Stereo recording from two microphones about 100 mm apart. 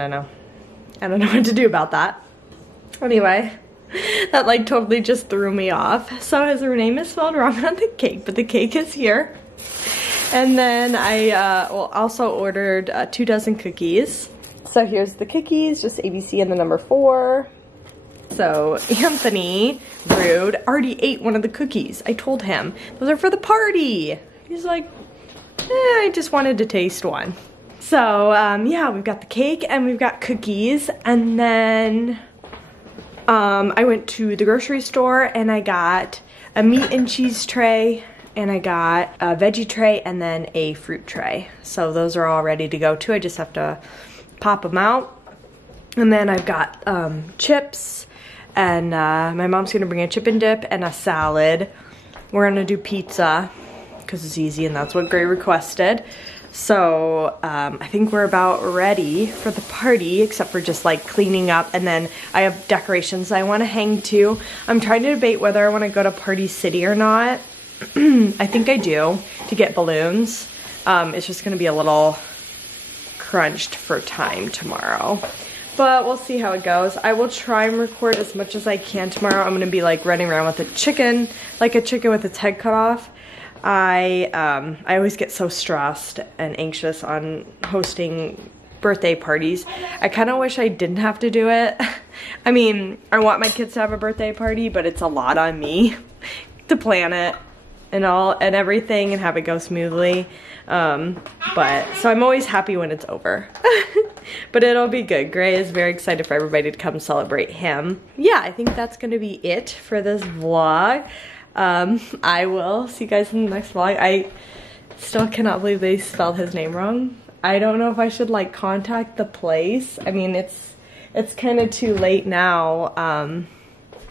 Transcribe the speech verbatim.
I don't know. I don't know what to do about that. Anyway, that like totally just threw me off. So her name is spelled wrong on the cake, but the cake is here. And then I uh, well, also ordered uh, two dozen cookies. So here's the cookies, just A B C and the number four. So Anthony, rude, already ate one of the cookies. I told him, those are for the party. He's like, eh, I just wanted to taste one. So um, yeah, we've got the cake and we've got cookies. And then um, I went to the grocery store and I got a meat and cheese tray, and I got a veggie tray and then a fruit tray. So those are all ready to go too. I just have to pop them out. And then I've got um, chips, and uh, my mom's gonna bring a chip and dip and a salad. We're gonna do pizza because it's easy and that's what Gray requested. So um, I think we're about ready for the party, except for just like cleaning up, and then I have decorations I wanna hang too. I'm trying to debate whether I wanna go to Party City or not. I think I do, to get balloons. Um, it's just gonna be a little crunched for time tomorrow. But we'll see how it goes. I will try and record as much as I can tomorrow. I'm gonna be like running around with a chicken, like a chicken with its head cut off. I um, I always get so stressed and anxious on hosting birthday parties. I kind of wish I didn't have to do it. I mean, I want my kids to have a birthday party, but it's a lot on me to plan it and all and everything and have it go smoothly. Um, but so I'm always happy when it's over. But it'll be good. Gray is very excited for everybody to come celebrate him. Yeah, I think that's gonna be it for this vlog. Um, I will see you guys in the next vlog. I still cannot believe they spelled his name wrong. I don't know if I should like contact the place. I mean, it's it's kind of too late now. Um,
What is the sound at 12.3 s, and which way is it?
A woman's voice, 15° right (ahead or behind).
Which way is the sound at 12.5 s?
Centre (ahead or behind).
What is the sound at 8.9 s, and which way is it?
A woman's voice, 15° right (ahead or behind).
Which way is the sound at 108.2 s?
Centre (ahead or behind).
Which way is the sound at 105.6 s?
15° right (ahead or behind).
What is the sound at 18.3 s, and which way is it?
A woman's voice, 15° right (ahead or behind).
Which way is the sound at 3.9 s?
Centre (ahead or behind).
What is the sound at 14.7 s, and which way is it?
A woman's voice, 20° left (ahead or behind).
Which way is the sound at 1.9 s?
Centre (ahead or behind).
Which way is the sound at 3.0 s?
15° right (ahead or behind).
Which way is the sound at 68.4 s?
Centre (ahead or behind).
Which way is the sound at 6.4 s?
15° right (ahead or behind).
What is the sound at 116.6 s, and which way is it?
A woman's voice, 15° right (ahead or behind).